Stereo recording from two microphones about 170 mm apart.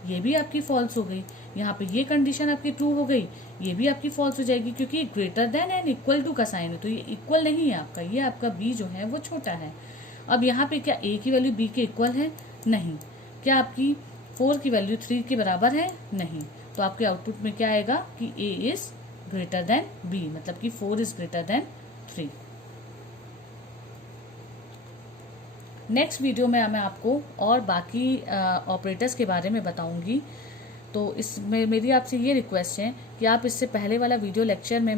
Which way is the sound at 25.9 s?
50° left (ahead or behind).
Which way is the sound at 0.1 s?
50° left (ahead or behind).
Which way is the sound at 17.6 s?
50° left (ahead or behind).